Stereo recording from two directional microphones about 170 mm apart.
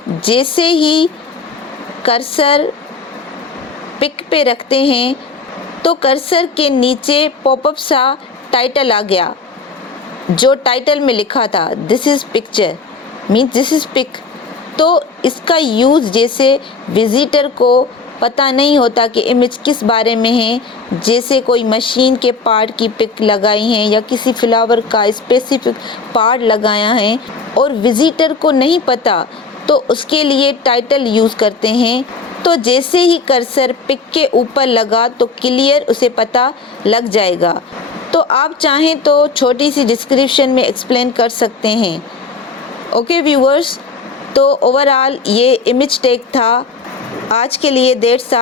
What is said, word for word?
जैसे ही cursor pick पे रखते हैं तो कर्सर के नीचे पॉपअप सा टाइटल आ गया, जो टाइटल में लिखा था this is picture means this is pick. तो इसका यूज़ जैसे विज़िटर को पता नहीं होता कि इमेज किस बारे में है, जैसे कोई मशीन के पार्ट की पिक लगाई है या किसी फ्लावर का स्पेसिफिक पार्ट लगाया है और विज़िटर को नहीं पता, तो उसके लिए टाइटल यूज़ करते हैं। तो जैसे ही कर्सर पिक के ऊपर लगा तो क्लियर उसे पता लग जाएगा। तो आप चाहें तो छोटी सी डिस्क्रिप्शन में एक्सप्लेन कर सकते हैं। ओके व्यूअर्स, तो ओवरऑल ये इमेज टैग था। आज के लिए देर सा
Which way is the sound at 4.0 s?
30° left (ahead or behind).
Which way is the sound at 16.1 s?
30° left (ahead or behind).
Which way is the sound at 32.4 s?
30° left (ahead or behind).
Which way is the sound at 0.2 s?
30° left (ahead or behind).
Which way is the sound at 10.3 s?
25° left (ahead or behind).